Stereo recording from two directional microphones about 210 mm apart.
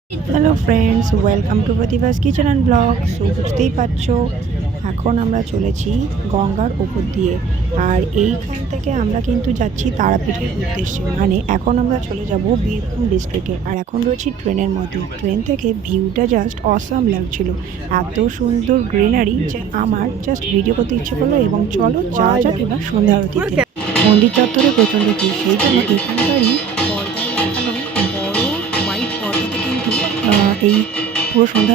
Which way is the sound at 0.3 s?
40° right (ahead or behind).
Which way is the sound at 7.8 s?
35° right (ahead or behind).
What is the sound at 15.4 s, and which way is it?
A woman's voice, 40° right (ahead or behind).